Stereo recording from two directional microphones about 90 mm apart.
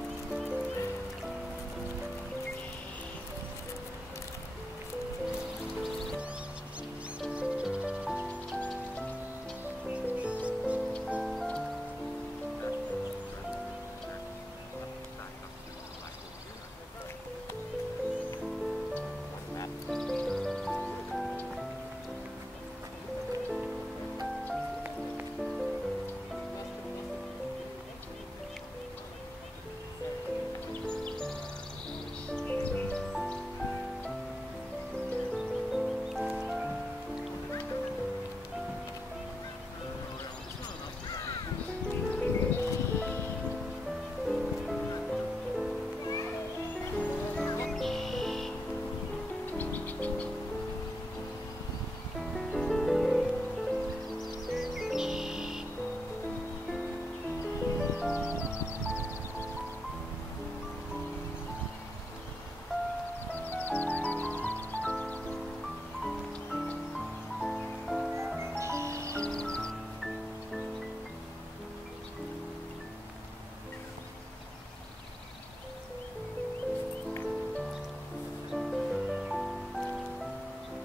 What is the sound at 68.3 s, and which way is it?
Music, 30° right (ahead or behind).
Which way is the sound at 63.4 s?
20° left (ahead or behind).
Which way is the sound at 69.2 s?
10° left (ahead or behind).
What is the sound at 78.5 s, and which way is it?
Music, centre (ahead or behind).